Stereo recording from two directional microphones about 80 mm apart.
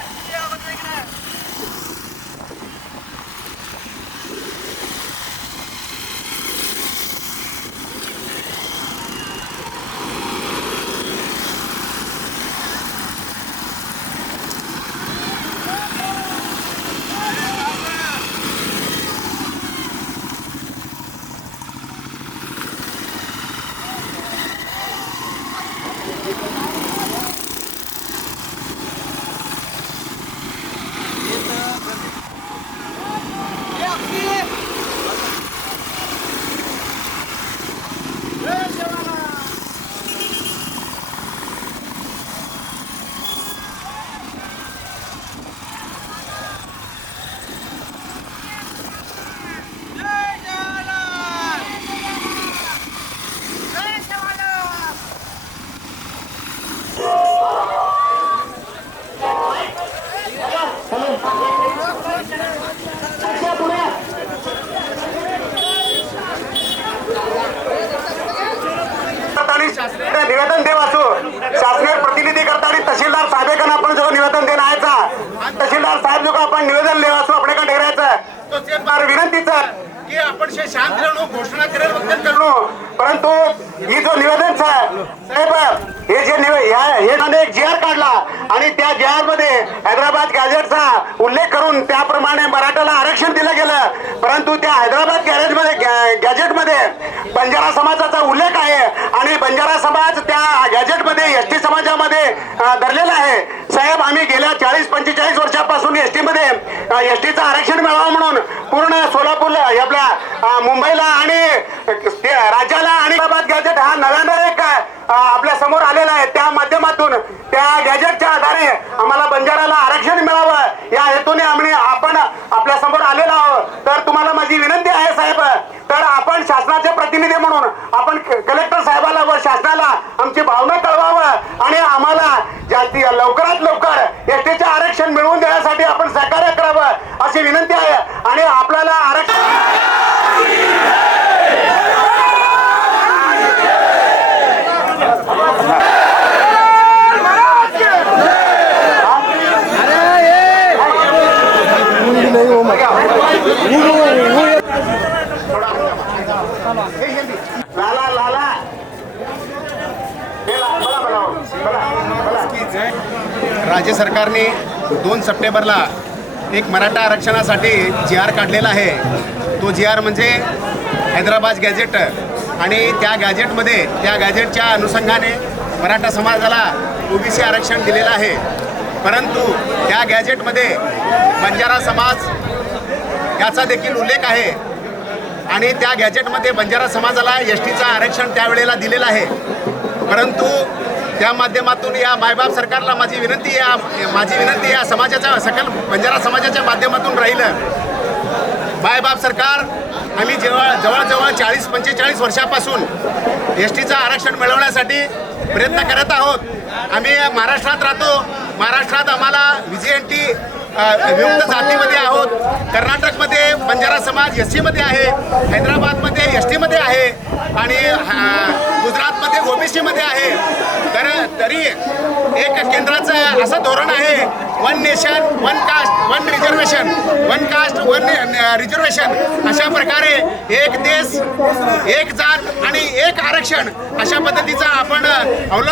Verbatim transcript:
निवेदन दे वाचू शासकीय प्रतिनिधी करता आणि तहसीलदार साहेबांना आपण जो निवेदन देणं आहे तहसीलदार साहेब जो आपण निवेदन ले वाचू आपल्याकडे ठेवायचं विनंतीचं की आपण शांत राहून घोषणा करेल वगैरे करू परंतु ही जो निवेदन साहेब हे जे हे एक जी आर काढला आणि त्या जी आर मध्ये हैदराबाद गॅजेटचा उल्लेख करून त्याप्रमाणे मराठाला आरक्षण दिलं गेलं परंतु त्या हैदराबाद गॅजेट मध्ये गॅजेट मध्ये बंजारा समाजाचा उल्लेख आहे आणि बंजारा समाज त्या गॅजेट मध्ये एसटी समाजामध्ये धरलेला आहे साहेब आम्ही गेल्या चाळीस पंचेचाळीस वर्षापासून एसटी मध्ये एसटीचं आरक्षण मिळावं म्हणून पूर्ण सोलापूरला आपल्या मुंबईला आणि राज्याला आणि हैदराबाद गॅजेट हा नव्यानं एक आपल्या समोर आलेला आहे त्या माध्यमातून त्या गॅजेटच्या आधारे आम्हाला बंजाराला आरक्षण मिळावं या हेतूने आम्ही आपण आपल्या समोर आलेलो आहोत तर तुम्हाला माझी विनंती आहे साहेब तर आपण शासनाचे प्रतिनिधी म्हणून आपण कलेक्टर साहेबाला व शासनाला आमची भावना कळवावं आणि आम्हाला जास्ती लवकरात लवकर एसटीचे आरक्षण मिळवून देण्यासाठी आपण सहकार्य करावं अशी विनंती आहे आणि आपल्याला आरक्षण लाला लाला राज्य सरकारने दोन सप्टेंबरला एक मराठा आरक्षणासाठी जी आर काढलेला आहे तो जी आर म्हणजे हैदराबाद गॅजेट आणि त्या गॅजेटमध्ये त्या गॅजेटच्या अनुषंगाने मराठा समाजाला ओबीसी आरक्षण दिलेलं आहे परंतु त्या गॅजेटमध्ये बंजारा समाज याचा देखील उल्लेख आहे आणि त्या गॅजेटमध्ये बंजारा समाजाला एस टीचं आरक्षण त्यावेळेला दिलेलं आहे परंतु त्या माध्यमातून या मायबाप सरकारला माझी विनंती या माझी विनंती या समाजाच्या सकल बंजारा समाजाच्या माध्यमातून राहिलं मायबाप सरकार आम्ही जेव्हा जवळजवळ चाळीस पंचेचाळीस वर्षापासून एस टीचं आरक्षण मिळवण्यासाठी प्रयत्न करत आहोत आम्ही महाराष्ट्रात राहतो महाराष्ट्रात आम्हाला व्ही जी एन टी विमुक्त जातीमध्ये आहोत कर्नाटकमध्ये बंजारा समाज एस सीमध्ये आहे हैदराबादमध्ये एस टीमध्ये आहे आणि गुजरातमध्ये ओबीसीमध्ये आहे तर तरी एक केंद्राचं असं धोरण आहे one nation one cast one reservation one cast one reservation अशा प्रकारे एक देश एक जात आणि एक आरक्षण अशा पद्धतीचा आपण अवलंब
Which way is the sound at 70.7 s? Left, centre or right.
Right.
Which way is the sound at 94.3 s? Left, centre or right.
Right.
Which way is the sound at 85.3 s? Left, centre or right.
Right.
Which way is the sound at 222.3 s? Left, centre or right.
Centre.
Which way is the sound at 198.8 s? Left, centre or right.
Centre.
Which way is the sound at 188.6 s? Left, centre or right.
Centre.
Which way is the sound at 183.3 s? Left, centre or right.
Centre.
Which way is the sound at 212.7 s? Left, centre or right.
Centre.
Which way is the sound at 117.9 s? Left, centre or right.
Right.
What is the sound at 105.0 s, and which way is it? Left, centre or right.
A man's voice, right.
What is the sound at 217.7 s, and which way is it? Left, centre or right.
A man's voice, centre.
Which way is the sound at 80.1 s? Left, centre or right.
Centre.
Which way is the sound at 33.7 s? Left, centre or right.
Centre.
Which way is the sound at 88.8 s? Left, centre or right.
Right.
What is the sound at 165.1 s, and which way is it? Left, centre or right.
A man's voice, centre.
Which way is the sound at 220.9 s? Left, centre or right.
Centre.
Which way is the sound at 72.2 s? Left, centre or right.
Right.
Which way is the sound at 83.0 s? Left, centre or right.
Right.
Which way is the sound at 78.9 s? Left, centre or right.
Right.